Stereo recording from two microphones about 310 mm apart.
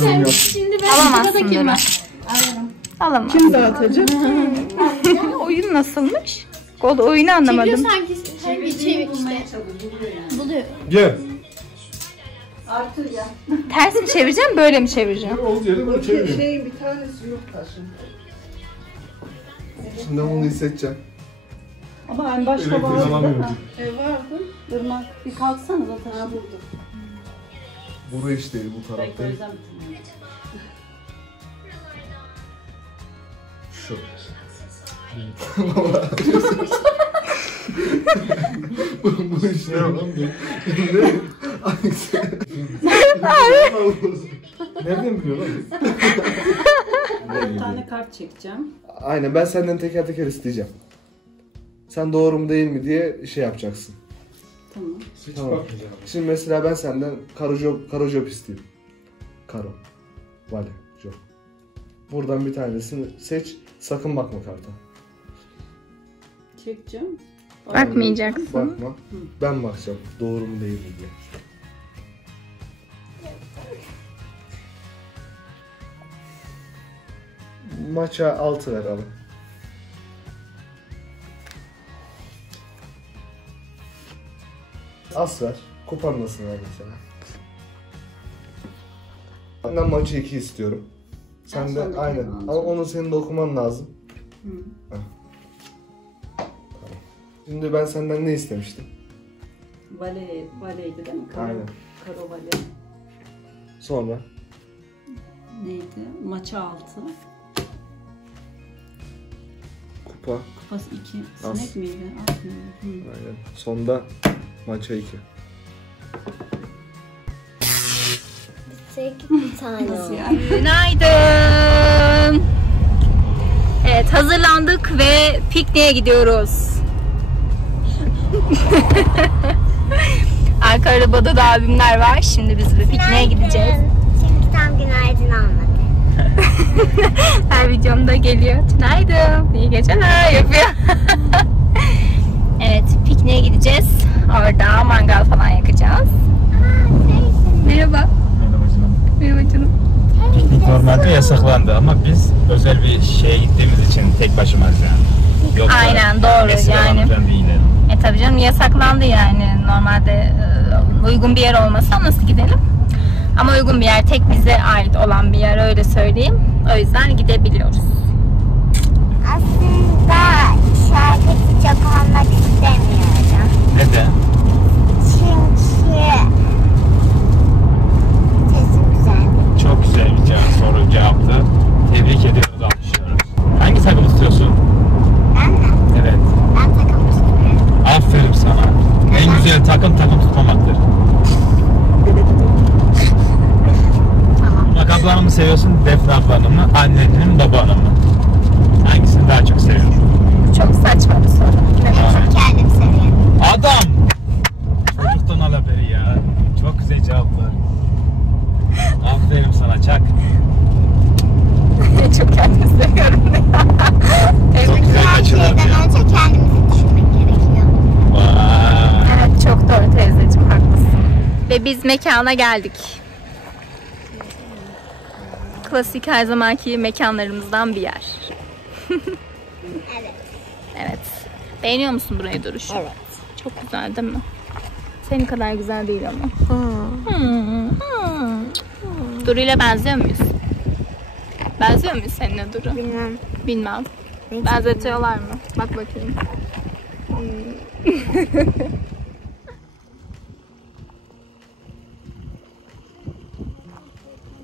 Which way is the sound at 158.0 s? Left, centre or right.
Centre.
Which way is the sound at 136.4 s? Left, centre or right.
Centre.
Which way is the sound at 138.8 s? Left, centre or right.
Centre.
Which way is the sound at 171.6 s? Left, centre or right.
Centre.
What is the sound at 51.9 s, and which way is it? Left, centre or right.
Speech, centre.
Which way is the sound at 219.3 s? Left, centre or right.
Centre.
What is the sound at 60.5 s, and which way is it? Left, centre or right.
Speech, centre.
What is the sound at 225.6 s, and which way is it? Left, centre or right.
A woman's voice, centre.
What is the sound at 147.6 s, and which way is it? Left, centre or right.
Vehicle, centre.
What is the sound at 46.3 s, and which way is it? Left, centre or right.
Snicker, centre.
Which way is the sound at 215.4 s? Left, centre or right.
Centre.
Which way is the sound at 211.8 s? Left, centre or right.
Centre.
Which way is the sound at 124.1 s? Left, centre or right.
Centre.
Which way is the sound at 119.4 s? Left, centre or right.
Centre.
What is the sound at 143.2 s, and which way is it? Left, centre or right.
Vehicle, centre.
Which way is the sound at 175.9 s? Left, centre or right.
Centre.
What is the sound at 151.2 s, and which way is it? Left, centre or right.
Vehicle, centre.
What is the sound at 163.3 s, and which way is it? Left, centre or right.
A man's voice, centre.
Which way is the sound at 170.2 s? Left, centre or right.
Centre.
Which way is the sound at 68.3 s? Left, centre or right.
Centre.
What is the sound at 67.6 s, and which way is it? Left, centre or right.
Speech, centre.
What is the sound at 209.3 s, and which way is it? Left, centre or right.
Vehicle, centre.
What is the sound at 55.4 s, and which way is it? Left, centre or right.
Speech, centre.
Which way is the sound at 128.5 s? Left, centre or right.
Centre.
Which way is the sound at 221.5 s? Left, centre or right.
Centre.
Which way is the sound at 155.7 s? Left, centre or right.
Centre.